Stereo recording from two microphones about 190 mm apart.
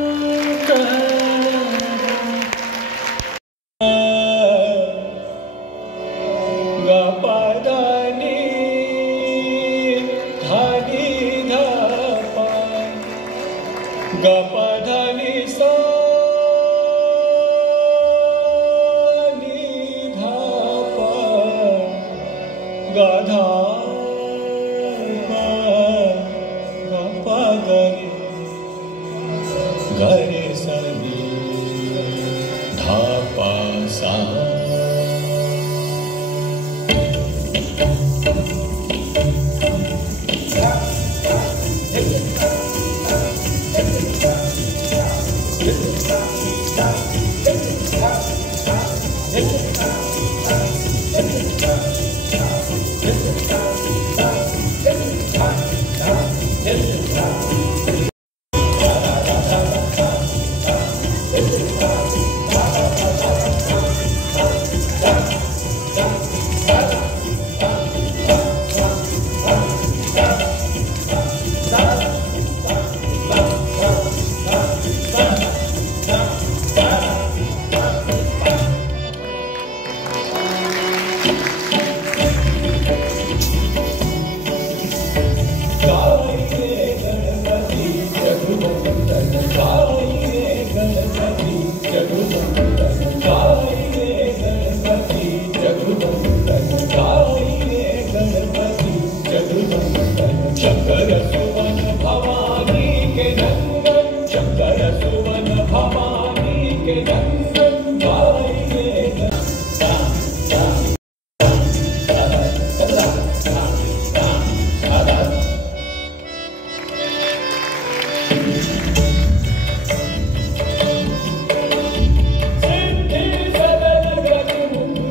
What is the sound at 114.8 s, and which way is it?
Music, 45° right (ahead or behind).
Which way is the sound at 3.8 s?
40° right (ahead or behind).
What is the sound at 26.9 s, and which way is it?
Carnatic music, 40° right (ahead or behind).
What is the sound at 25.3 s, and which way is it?
Music, 45° right (ahead or behind).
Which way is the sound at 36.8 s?
45° right (ahead or behind).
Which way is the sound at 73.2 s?
45° right (ahead or behind).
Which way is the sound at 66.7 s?
45° right (ahead or behind).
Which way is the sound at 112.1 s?
45° right (ahead or behind).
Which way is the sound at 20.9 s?
45° right (ahead or behind).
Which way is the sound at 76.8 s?
45° right (ahead or behind).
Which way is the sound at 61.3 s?
45° right (ahead or behind).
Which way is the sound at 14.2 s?
40° right (ahead or behind).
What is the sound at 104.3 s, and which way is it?
Music, 45° right (ahead or behind).